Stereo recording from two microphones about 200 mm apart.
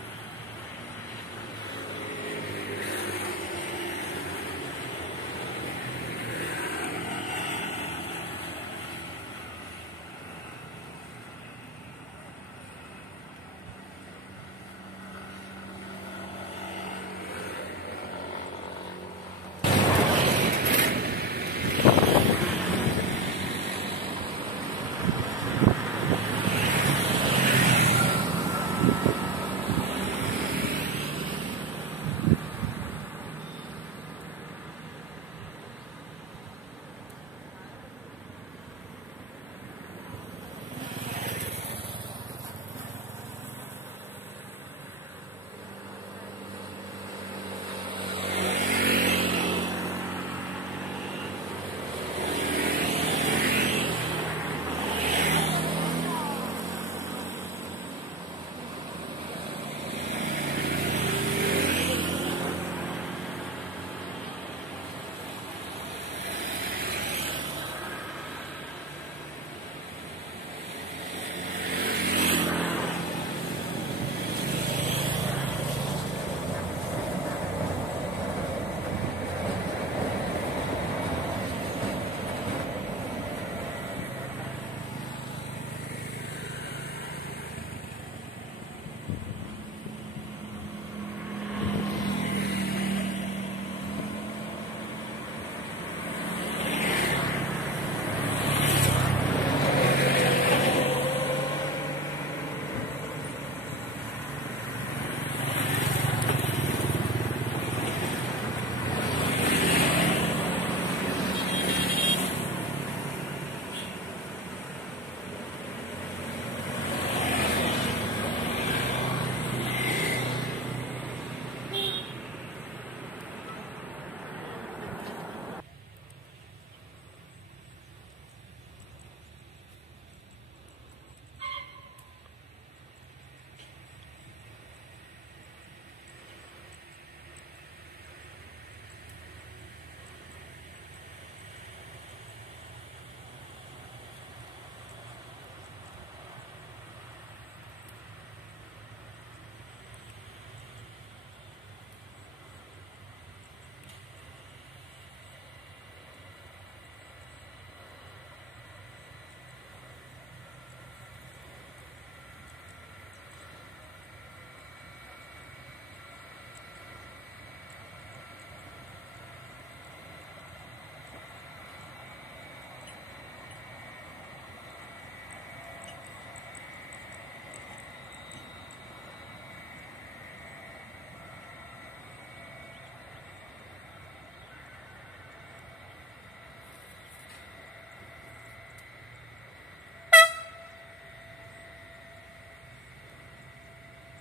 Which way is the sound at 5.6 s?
50° left (ahead or behind).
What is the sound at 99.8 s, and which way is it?
Vehicle, 50° left (ahead or behind).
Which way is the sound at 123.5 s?
10° right (ahead or behind).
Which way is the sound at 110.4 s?
10° left (ahead or behind).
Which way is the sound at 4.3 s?
50° left (ahead or behind).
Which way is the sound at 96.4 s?
35° left (ahead or behind).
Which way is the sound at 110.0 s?
30° left (ahead or behind).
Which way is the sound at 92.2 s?
50° left (ahead or behind).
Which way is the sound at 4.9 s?
30° left (ahead or behind).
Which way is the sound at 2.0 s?
45° left (ahead or behind).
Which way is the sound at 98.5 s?
35° left (ahead or behind).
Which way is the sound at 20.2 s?
40° right (ahead or behind).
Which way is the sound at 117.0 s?
35° left (ahead or behind).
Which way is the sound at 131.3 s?
30° right (ahead or behind).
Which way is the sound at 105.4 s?
35° left (ahead or behind).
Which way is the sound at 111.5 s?
45° left (ahead or behind).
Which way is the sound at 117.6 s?
30° left (ahead or behind).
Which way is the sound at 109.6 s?
45° left (ahead or behind).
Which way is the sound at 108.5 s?
20° left (ahead or behind).